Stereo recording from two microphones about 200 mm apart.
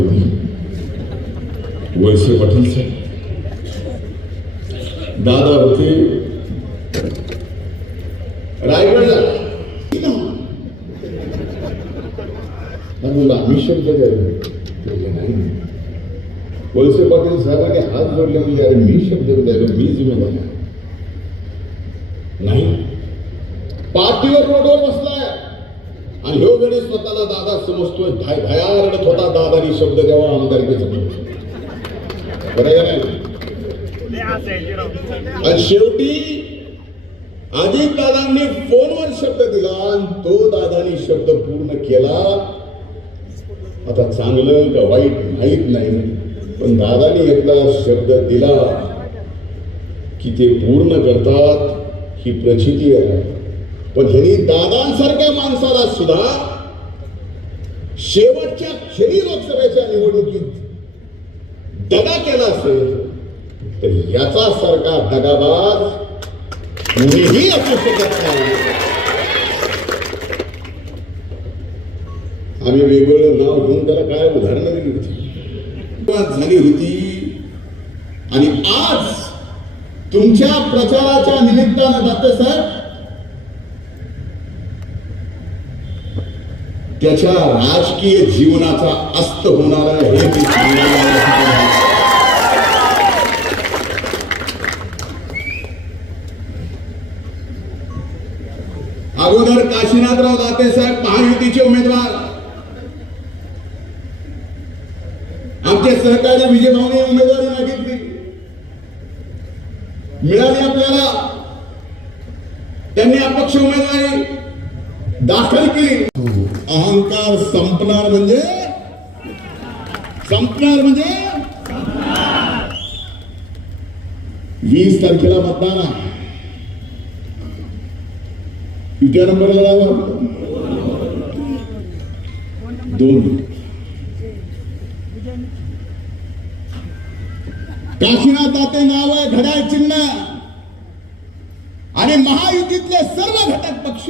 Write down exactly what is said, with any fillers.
वळसे पाटील साहेब, दादा होते रायगडला, मिशन नाही. वळसे पाटील साहेबांनी हात जोडले म्हणजे अरे मी शब्द द्यायला मी जिम्मेदार नाही. पाठीवर रोडवर बसलाय आणि ह्यो गडी स्वतःला दादा समजतोय. धाय भया रडत होता दादानी शब्द द्यावा आमदारकीचा. बरोबर आहे. आणि शेवटी अजित दादांनी फोनवर शब्द दिला आणि तो दादानी शब्द पूर्ण केला. आता चांगलं का वाईट माहीत नाही, पण दादानी एकदा शब्द दिला की ते पूर्ण करतात ही प्रचिती आहे. पण ह्यांनी दादांसारख्या माणसाला सुद्धा शेवटच्या क्षणी लोकसभेच्या निवडणुकीत दगा केला असेल तर याचा सारखा दगाबाज कुणीही असू शकत नाही. आम्ही वेगवेगळं नाव घेऊन त्याला काय उदाहरणं दिली होती झाली होती. आणि आज तुमच्या प्रचाराच्या निमित्तानं दाते साहेब त्याच्या राजकीय जीवनाचा अस्त होणार आहे हे मी सांगणार. अगोदर काशीनाथराव दाते साहेब महायुतीचे उमेदवार, आमचे सहकारी विजय भाऊने उमेदवारी मागितली, मिळाली आपल्याला. त्यांनी अपक्ष उमेदवारी दाखल केली. अहंकार संपणार म्हणजे संपणार म्हणजे वीस तारखेला मतदान आहे. किती नंबरला जावं? दोन. काशीनाथ दाते नाव आहे, घड्याळ चिन्ह आणि महायुतीतले सर्व घटक पक्ष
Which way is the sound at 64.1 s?
40° right (ahead or behind).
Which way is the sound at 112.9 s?
35° right (ahead or behind).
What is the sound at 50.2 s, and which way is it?
A man's voice, 40° right (ahead or behind).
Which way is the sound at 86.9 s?
35° right (ahead or behind).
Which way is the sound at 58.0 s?
40° right (ahead or behind).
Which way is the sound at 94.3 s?
35° left (ahead or behind).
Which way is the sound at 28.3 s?
40° right (ahead or behind).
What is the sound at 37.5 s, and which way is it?
A man's voice, 40° right (ahead or behind).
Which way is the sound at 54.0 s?
40° right (ahead or behind).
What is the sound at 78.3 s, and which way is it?
A man's voice, 35° right (ahead or behind).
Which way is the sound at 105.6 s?
35° right (ahead or behind).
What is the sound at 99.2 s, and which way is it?
A man's voice, 35° right (ahead or behind).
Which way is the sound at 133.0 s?
40° right (ahead or behind).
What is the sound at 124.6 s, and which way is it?
A man's voice, 45° right (ahead or behind).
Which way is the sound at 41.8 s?
40° right (ahead or behind).